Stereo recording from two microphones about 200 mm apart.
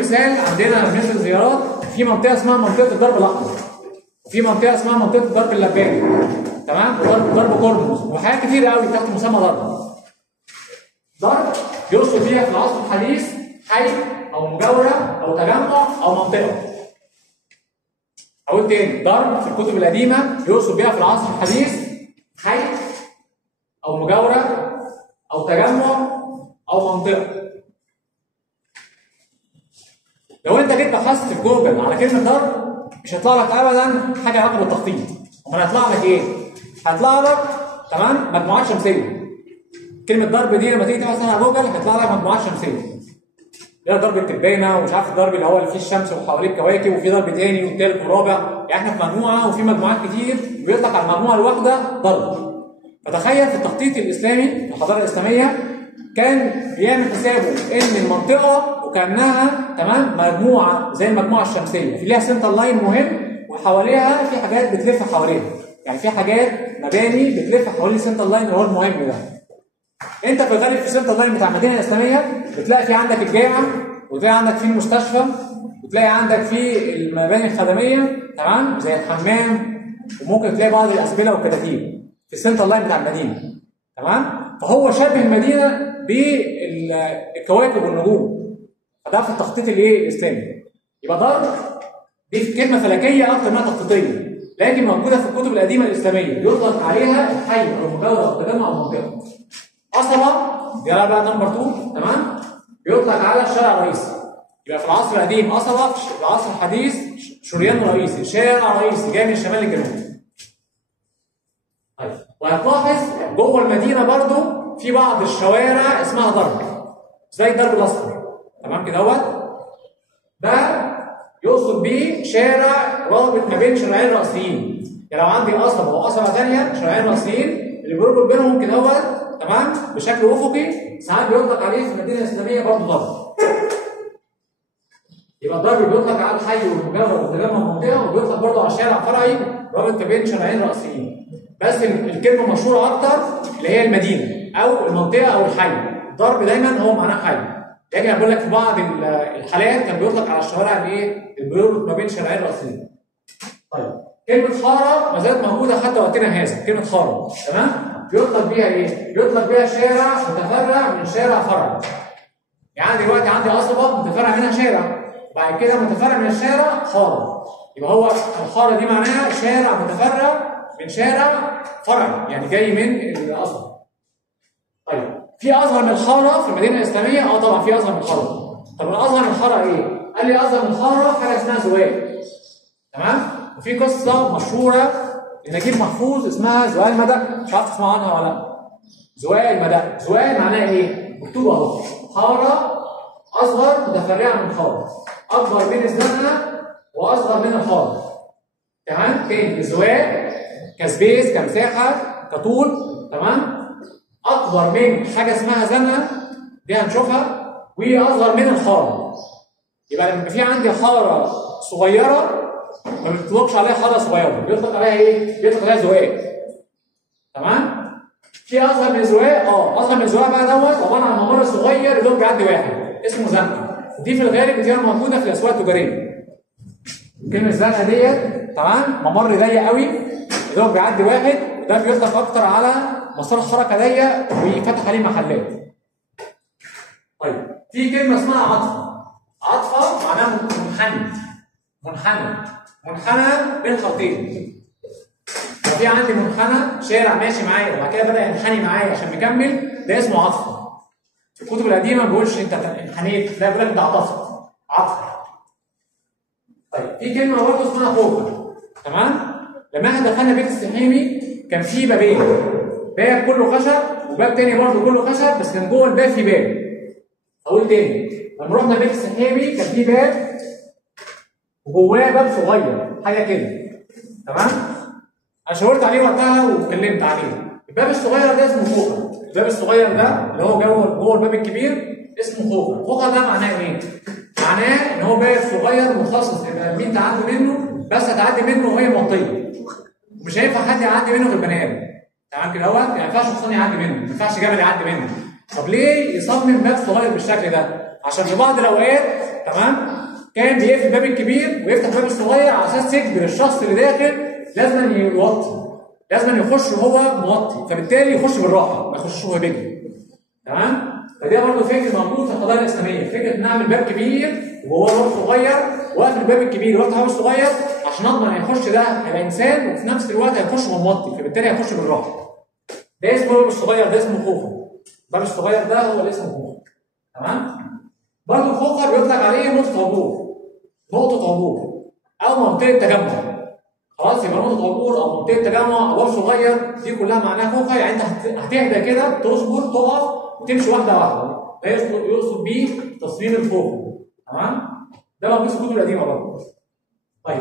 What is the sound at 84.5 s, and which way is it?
A man's voice, 20° left (ahead or behind).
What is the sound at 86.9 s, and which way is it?
A man's voice, 35° left (ahead or behind).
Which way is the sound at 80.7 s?
20° left (ahead or behind).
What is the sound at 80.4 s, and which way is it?
A man's voice, 40° left (ahead or behind).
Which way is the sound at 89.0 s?
15° left (ahead or behind).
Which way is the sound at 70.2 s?
15° left (ahead or behind).